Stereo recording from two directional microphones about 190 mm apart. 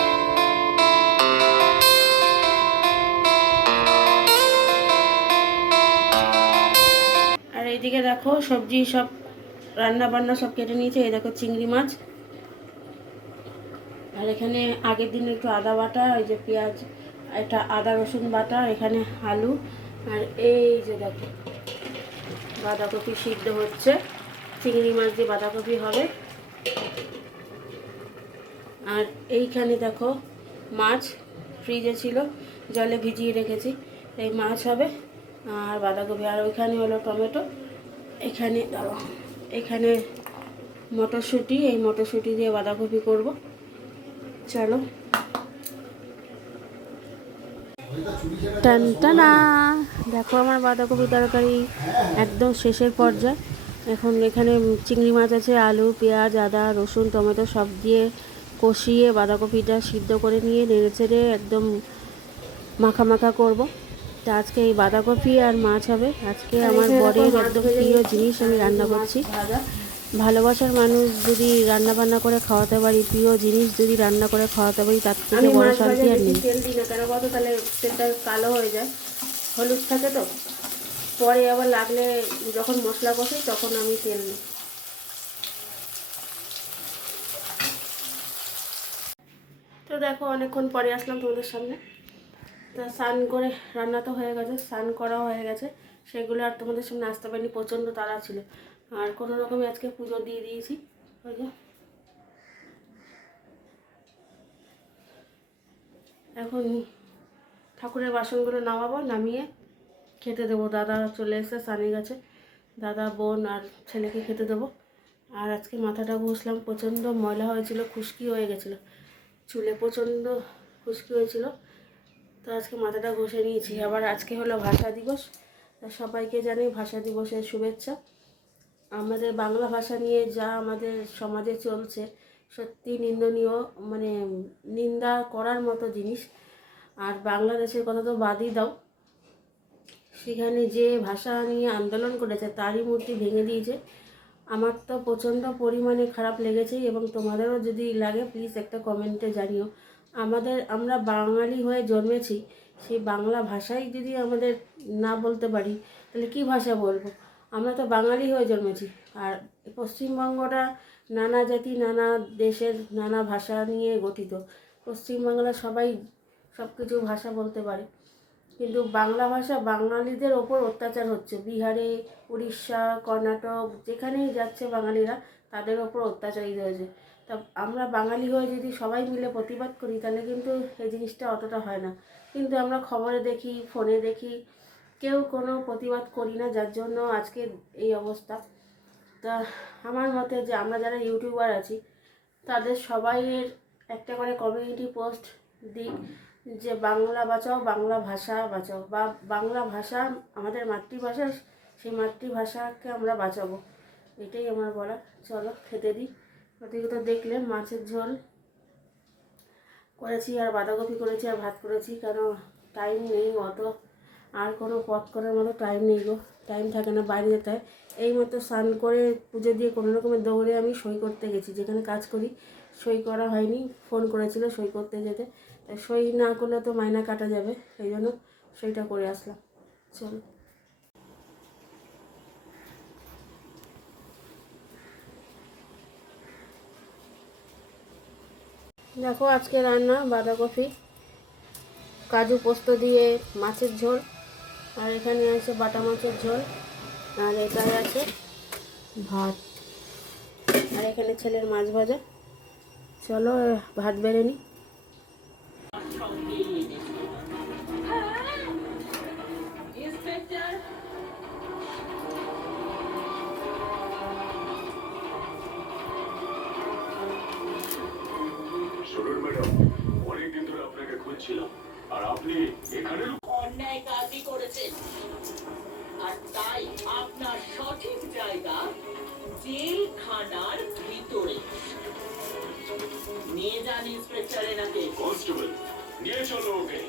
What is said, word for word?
আর এইদিকে দেখো সবজি সব রান্না বান্না সব কেটে নিয়েছে। এই দেখো চিংড়ি মাছ, আর এখানে আগের দিন একটু আদা বাটা, এই যে পেঁয়াজ, একটা আদা রসুন বাটা, এখানে আলু, আর এই যে দেখো বাঁধাকপি সিদ্ধ হচ্ছে। চিংড়ি মাছ দিয়ে বাঁধাকপি হবে। আর এইখানে দেখো মাছ ফ্রিজে ছিল, জলে ভিজিয়ে রেখেছি, এই মাছ হবে আর বাঁধাকপি। আর ওইখানে হলো টমেটো, এখানে দাও, এখানে মটরশুঁটি, এই মটরশুঁটি দিয়ে বাঁধাকপি করব। চলো টানটানা, দেখো আমার বাঁধাকপি তরকারি একদম শেষের পর্যায়ে। এখন এখানে চিংড়ি মাছ আছে, আলু পেঁয়াজ আদা রসুন টমেটো সব দিয়ে কষিয়ে বাঁধাকপিটা সিদ্ধ করে নিয়ে নেড়ে চেড়ে একদম মাখা মাখা করব। তো আজকে এই বাঁধাকপি আর মাছ হবে। আজকে আমার বরের একদম প্রিয় জিনিস আমি রান্না করছি। ভালোবাসার মানুষ যদি রান্না বান্না করে খাওয়াতে পারি, প্রিয় জিনিস যদি রান্না করে খাওয়াতে পারি, তার থেকে বড় শান্তি আর নেই। তেল দিই না কেন বলতো, তাহলে তেলটা কালো হয়ে যায়, হলুদ থাকে তো। পরে আবার লাগলে যখন মশলা কষাই তখন আমি তেল দিই। তো দেখো অনেকক্ষণ পরে আসলাম তোমাদের সামনে। তা স্নান করে রান্না তো হয়ে গেছে, স্নান করাও হয়ে গেছে, সেগুলো আর তোমাদের সামনে আসতে পারিনি, প্রচণ্ড তাড়া ছিল। আর কোনো রকমে আজকে পুজো দিয়ে দিয়েছি। ওই যে এখন ঠাকুরের বাসনগুলো নামাবো, নামিয়ে খেতে দেবো। দাদা চলে এসে স্নানে গেছে, দাদা বোন আর ছেলেকে খেতে দেবো। আর আজকে মাথাটা ঘষলাম, প্রচণ্ড ময়লা হয়েছিল, খুশকি হয়ে গেছিলো, চুলে প্রচণ্ড খুশকি হয়েছিল। তো আজকে মাথাটা ঘষে নিয়েছি। আবার আজকে হলো ভাষা দিবস, সবাইকে জানি ভাষা দিবসের শুভেচ্ছা। আমাদের বাংলা ভাষা নিয়ে যা আমাদের সমাজে চলছে সত্যি নিন্দনীয়, মানে নিন্দা করার মতো জিনিস। আর বাংলাদেশের কথা তো বাদই দাও, সেখানে যে ভাষা নিয়ে আন্দোলন করেছে তারই মূর্তি ভেঙে দিয়েছে। আমার তো প্রচণ্ড পরিমাণে খারাপ লেগেছে, এবং তোমাদেরও যদি লাগে প্লিজ একটা কমেন্টে জানিও। আমাদের আমরা বাঙালি হয়ে জন্মেছি, সেই বাংলা ভাষাই যদি আমাদের না বলতে পারি তাহলে কী ভাষা বলবো? আমরা তো বাঙালি হয়ে জন্মেছি। আর পশ্চিমবঙ্গটা নানা জাতি নানা দেশের নানা ভাষা নিয়ে গঠিত। পশ্চিমবাংলা সবাই সব কিছু ভাষা বলতে পারে, কিন্তু বাংলা ভাষা বাঙালিদের ওপর অত্যাচার হচ্ছে। বিহারে, উড়িষ্যা, কর্ণাটক যেখানেই যাচ্ছে বাঙালিরা তাদের ওপর অত্যাচারিত হয়েছে। তা আমরা বাঙালি হয়ে যদি সবাই মিলে প্রতিবাদ করি তাহলে কিন্তু এই জিনিসটা অতটা হয় না। কিন্তু আমরা খবরে দেখি, ফোনে দেখি, কেউ কোনো প্রতিবাদ করি না, যার জন্য আজকে এই অবস্থা। তা আমার মতে যে আমরা যারা ইউটিউবার আছি তাদের সবাইয়ের একটা করে কমিউনিটি পোস্ট দিক যে বাংলা বাঁচাও, বাংলা ভাষা বাঁচাও, বা বাংলা ভাষা আমাদের মাতৃভাষা, সেই মাতৃভাষাকে আমরা বাঁচাবো, এটাই আমার বলা। চলো খেতে দিই। ওদিকে তো দেখলে মাছের ঝোল করেছি, আর বাঁধাকপি করেছি, আর ভাত করেছি, কারণ টাইম নেই অত, আর কোনো পথ করার মতো টাইম নেই গো, টাইম থাকে না, বাইরে যেতে হয়। এই মতো স্নান করে পুজো দিয়ে কোনো রকমের দৌড়ে আমি সই করতে গেছি, যেখানে কাজ করি সই করা হয়নি, ফোন করেছিল সই করতে যেতে, তাই সই না করলে তো মাইনা কাটা যাবে, এই জন্য সইটা করে আসলাম। চলো দেখো আজকে রান্না বাঁধাকপি কাজু পোস্ত দিয়ে মাছের ঝোল, আর এখানে আছে বাটা মাছের ঝোল, আর এটাই আছে ভাত, আর এখানে ছেলের মাছ ভাজা। চলো ভাত বেড়ে নিই। অনেকদিন ধরে আপনাকে খুঁজছিলাম, আর আপনি এখানে অন্যায় কাজই করেছেন, আর তাই আপনার সঠিক জায়গা জেলখানার ভিতরে। নিয়ে যান ইন্সপেক্টর এনাকে। কনস্টেবল নিয়ে চলো ওকে।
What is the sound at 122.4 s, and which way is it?
Speech, centre (ahead or behind).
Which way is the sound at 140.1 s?
10° left (ahead or behind).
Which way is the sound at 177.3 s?
5° left (ahead or behind).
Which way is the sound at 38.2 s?
Centre (ahead or behind).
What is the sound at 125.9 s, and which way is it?
A woman's voice, 10° left (ahead or behind).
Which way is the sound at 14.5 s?
20° right (ahead or behind).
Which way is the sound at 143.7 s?
10° left (ahead or behind).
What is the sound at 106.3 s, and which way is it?
Speech, centre (ahead or behind).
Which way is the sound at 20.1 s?
10° right (ahead or behind).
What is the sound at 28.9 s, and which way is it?
Speech, 10° right (ahead or behind).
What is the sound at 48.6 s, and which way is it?
Speech, 45° right (ahead or behind).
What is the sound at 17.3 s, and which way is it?
A woman's voice, 15° right (ahead or behind).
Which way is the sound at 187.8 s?
5° left (ahead or behind).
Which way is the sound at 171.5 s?
10° left (ahead or behind).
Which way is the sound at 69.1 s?
35° right (ahead or behind).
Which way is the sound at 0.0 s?
45° right (ahead or behind).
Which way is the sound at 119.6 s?
Centre (ahead or behind).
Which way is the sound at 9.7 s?
Centre (ahead or behind).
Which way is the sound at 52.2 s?
30° right (ahead or behind).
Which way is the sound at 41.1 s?
Centre (ahead or behind).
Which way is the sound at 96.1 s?
Centre (ahead or behind).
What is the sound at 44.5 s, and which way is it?
Speech, 5° right (ahead or behind).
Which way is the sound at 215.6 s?
20° left (ahead or behind).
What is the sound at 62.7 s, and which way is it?
Speech, 35° right (ahead or behind).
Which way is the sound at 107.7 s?
Centre (ahead or behind).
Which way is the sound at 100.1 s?
5° right (ahead or behind).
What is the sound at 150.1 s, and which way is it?
Speech, 10° left (ahead or behind).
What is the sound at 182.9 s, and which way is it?
A woman's voice, 10° left (ahead or behind).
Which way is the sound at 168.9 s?
10° left (ahead or behind).